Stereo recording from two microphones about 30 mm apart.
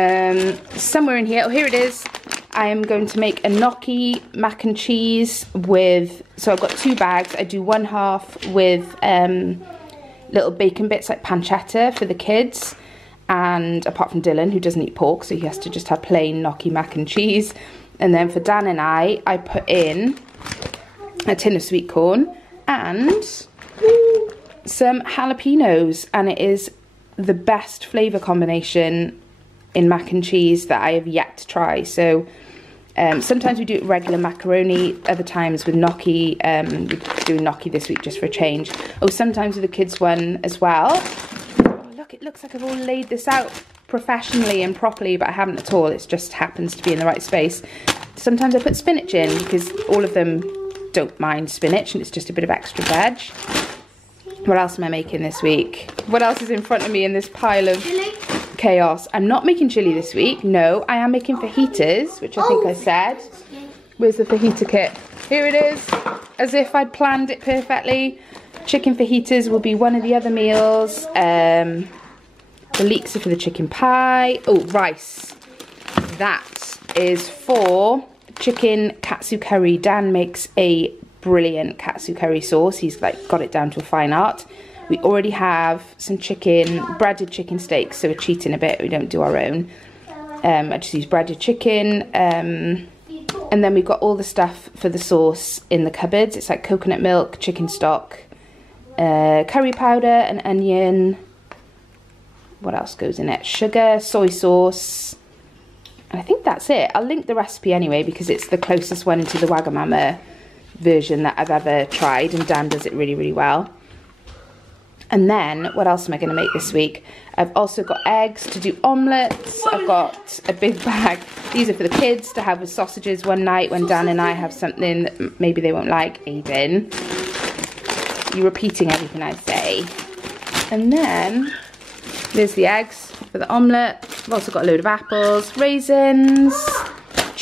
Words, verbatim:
Um, somewhere in here, oh here it is. I am going to make a gnocchi mac and cheese with, so I've got two bags. I do one half with um, little bacon bits like pancetta for the kids. And apart from Dylan, who doesn't eat pork, so he has to just have plain gnocchi mac and cheese. And then for Dan and I, I put in a tin of sweet corn and some jalapenos. And it is the best flavour combination in mac and cheese that I have yet to try. So um, sometimes we do it regular macaroni, other times with gnocchi. Um, we're doing gnocchi this week just for a change. Oh, sometimes with the kids one as well. Oh, look, it looks like I've all laid this out professionally and properly, but I haven't at all. It just happens to be in the right space. Sometimes I put spinach in because all of them don't mind spinach and it's just a bit of extra veg. What else am I making this week? What else is in front of me in this pile of chaos? I'm not making chili this week. No, I am making fajitas, which I think I said. Where's the fajita kit? Here it is, as if I'd planned it perfectly. Chicken fajitas will be one of the other meals. Um, the leeks are for the chicken pie. Oh, rice. That is for chicken katsu curry. Dan makes a brilliant katsu curry sauce. He's like got it down to a fine art. We already have some chicken, breaded chicken steaks, so we're cheating a bit. We don't do our own. Um, I just use breaded chicken. Um, and then we've got all the stuff for the sauce in the cupboards. It's like coconut milk, chicken stock, uh, curry powder, an onion. What else goes in it? Sugar, soy sauce. And I think that's it. I'll link the recipe anyway because it's the closest one to the Wagamama version that I've ever tried, and Dan does it really, really well. And then, what else am I going to make this week? I've also got eggs to do omelettes. I've got a big bag. These are for the kids to have with sausages one night when Dan and I have something that maybe they won't like. Aiden, you're repeating everything I say. And then, there's the eggs for the omelette. I've also got a load of apples, raisins,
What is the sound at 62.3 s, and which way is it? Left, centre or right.
Speech, centre.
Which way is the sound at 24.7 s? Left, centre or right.
Centre.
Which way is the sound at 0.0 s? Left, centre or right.
Left.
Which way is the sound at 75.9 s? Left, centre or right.
Centre.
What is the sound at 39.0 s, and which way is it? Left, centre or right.
Speech, left.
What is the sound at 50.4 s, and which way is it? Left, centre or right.
Music, left.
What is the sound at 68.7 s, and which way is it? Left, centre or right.
Speech, centre.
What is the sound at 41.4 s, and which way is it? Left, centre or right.
Thunk, left.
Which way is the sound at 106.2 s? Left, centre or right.
Centre.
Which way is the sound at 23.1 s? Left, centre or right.
Left.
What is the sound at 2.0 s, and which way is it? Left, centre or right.
Crumpling, left.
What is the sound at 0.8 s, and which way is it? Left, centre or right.
Speech, centre.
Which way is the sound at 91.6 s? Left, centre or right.
Centre.